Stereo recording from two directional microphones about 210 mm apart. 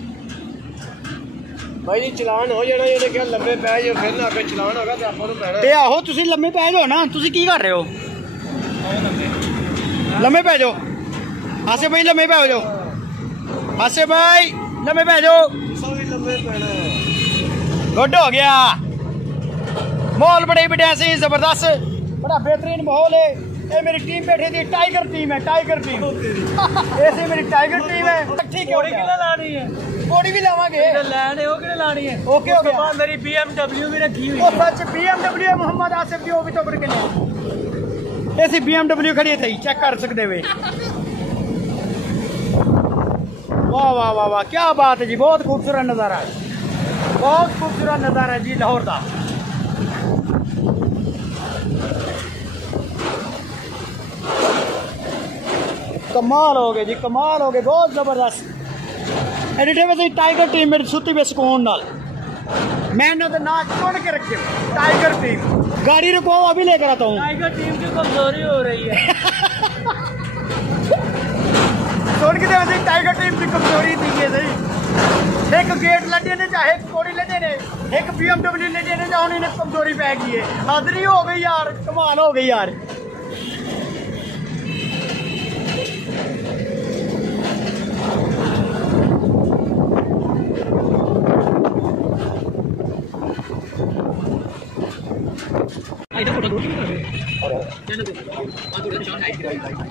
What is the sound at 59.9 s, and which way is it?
Speech, 30° right (ahead or behind).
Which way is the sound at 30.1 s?
40° right (ahead or behind).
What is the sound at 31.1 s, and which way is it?
A man's voice, centre (ahead or behind).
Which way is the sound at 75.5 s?
Centre (ahead or behind).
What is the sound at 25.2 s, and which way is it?
A man's voice, 5° right (ahead or behind).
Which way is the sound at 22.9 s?
35° right (ahead or behind).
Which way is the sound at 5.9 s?
30° right (ahead or behind).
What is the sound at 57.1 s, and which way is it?
A man's voice, 15° right (ahead or behind).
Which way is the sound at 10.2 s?
35° right (ahead or behind).